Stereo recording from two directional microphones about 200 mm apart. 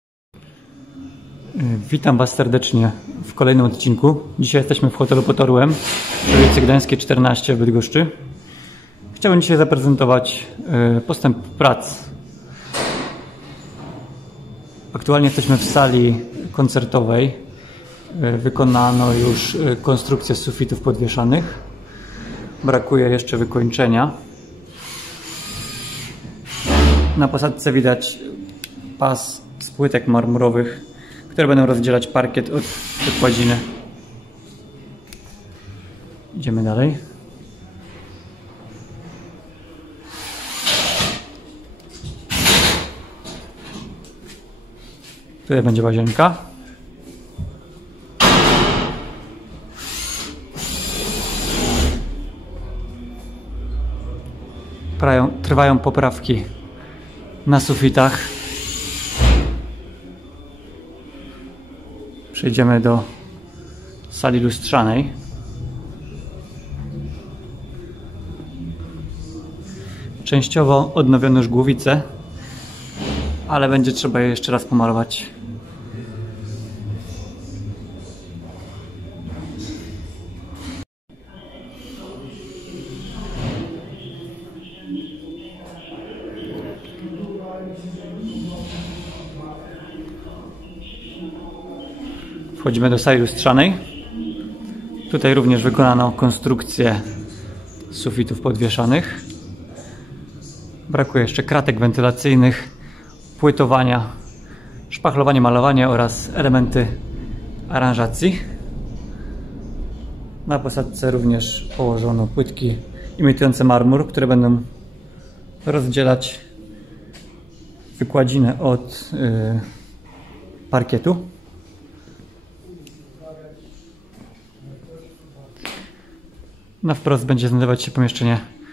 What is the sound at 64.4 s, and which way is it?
Speech, 5° right (ahead or behind).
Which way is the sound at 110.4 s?
10° right (ahead or behind).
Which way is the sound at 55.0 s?
Centre (ahead or behind).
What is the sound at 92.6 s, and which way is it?
Speech, 5° right (ahead or behind).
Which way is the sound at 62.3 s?
10° right (ahead or behind).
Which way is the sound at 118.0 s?
10° right (ahead or behind).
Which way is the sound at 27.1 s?
15° right (ahead or behind).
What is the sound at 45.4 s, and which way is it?
Speech, centre (ahead or behind).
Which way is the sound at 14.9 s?
15° left (ahead or behind).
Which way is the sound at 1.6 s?
10° left (ahead or behind).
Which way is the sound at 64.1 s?
5° right (ahead or behind).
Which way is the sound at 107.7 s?
5° left (ahead or behind).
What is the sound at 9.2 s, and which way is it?
Speech, 15° left (ahead or behind).